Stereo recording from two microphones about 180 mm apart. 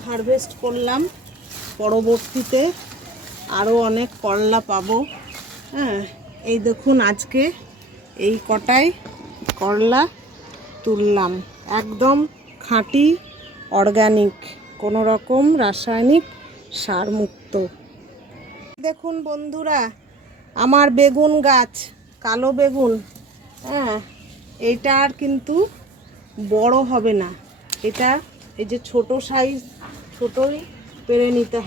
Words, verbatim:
Harvest করলাম, পরবর্তীতে আরও অনেক করলা পাবো। হ্যাঁ, এই দেখুন আজকে এই কটায় করলা তুললাম, একদম খাঁটি অর্গানিক, কোনো রকম রাসায়নিক সার মুক্ত। দেখুন বন্ধুরা, আমার বেগুন গাছ, কালো বেগুন, হ্যাঁ এটা আর কিন্তু বড় হবে না, এটা এই যে ছোট সাইজ, ছোটই পেরে নিতে হবে।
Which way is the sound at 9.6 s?
25° right (ahead or behind).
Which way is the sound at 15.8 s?
35° right (ahead or behind).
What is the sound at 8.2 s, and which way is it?
Speech, 45° right (ahead or behind).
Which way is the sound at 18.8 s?
30° right (ahead or behind).